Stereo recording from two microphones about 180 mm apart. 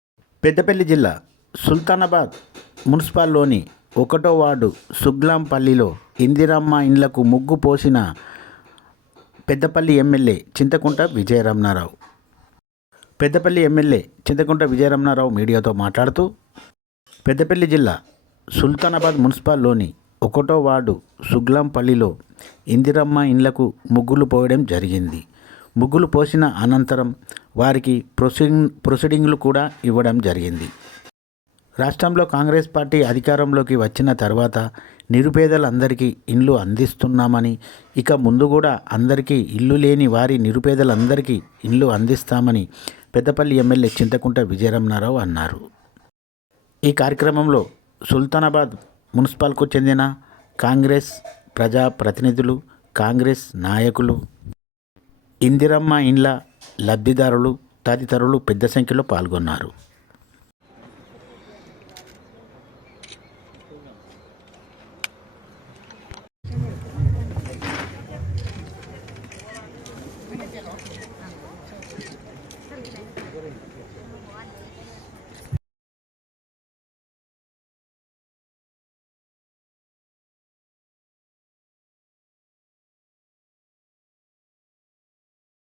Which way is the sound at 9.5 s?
50° left (ahead or behind).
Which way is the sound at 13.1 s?
50° left (ahead or behind).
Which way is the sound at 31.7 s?
50° left (ahead or behind).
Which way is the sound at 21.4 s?
50° left (ahead or behind).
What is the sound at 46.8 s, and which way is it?
Speech, 50° left (ahead or behind).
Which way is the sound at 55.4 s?
50° left (ahead or behind).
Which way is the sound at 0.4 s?
45° left (ahead or behind).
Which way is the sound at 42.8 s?
45° left (ahead or behind).